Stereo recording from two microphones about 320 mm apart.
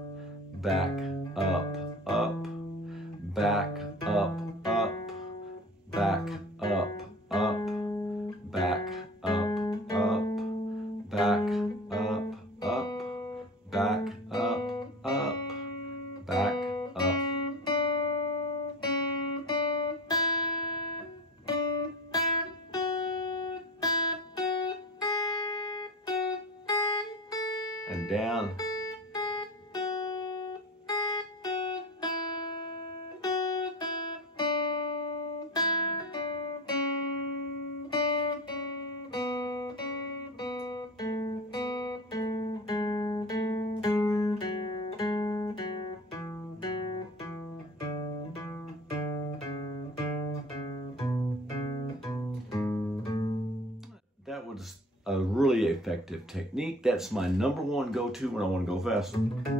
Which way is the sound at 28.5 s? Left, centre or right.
Centre.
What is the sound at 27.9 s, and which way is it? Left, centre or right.
Speech, centre.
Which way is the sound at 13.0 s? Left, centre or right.
Centre.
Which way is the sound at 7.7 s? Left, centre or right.
Centre.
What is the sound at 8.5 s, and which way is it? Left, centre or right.
Music, centre.